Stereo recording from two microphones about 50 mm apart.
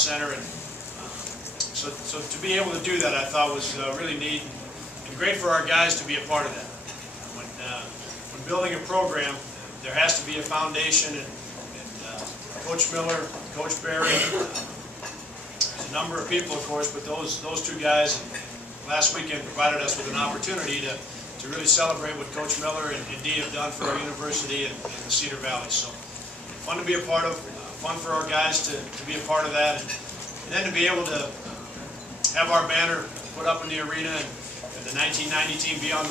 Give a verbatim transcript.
center, and uh, so so to be able to do that, I thought was uh, really neat and great for our guys to be a part of that. When uh, when building a program, there has to be a foundation, and, and uh, Coach Miller, Coach Barry, uh, there's a number of people, of course, but those those two guys last weekend provided us with an opportunity to to really celebrate what Coach Miller and, and Dee have done for our university and, and the Cedar Valley. So fun to be a part of, uh, fun for our guys to, to be a part of that, and, and then to be able to have our banner put up in the arena and, and the nineteen ninety team be on the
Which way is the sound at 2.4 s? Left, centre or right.
Centre.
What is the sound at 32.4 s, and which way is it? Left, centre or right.
A man's voice, centre.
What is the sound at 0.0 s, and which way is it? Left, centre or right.
A man's voice, centre.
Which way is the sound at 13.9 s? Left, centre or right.
Right.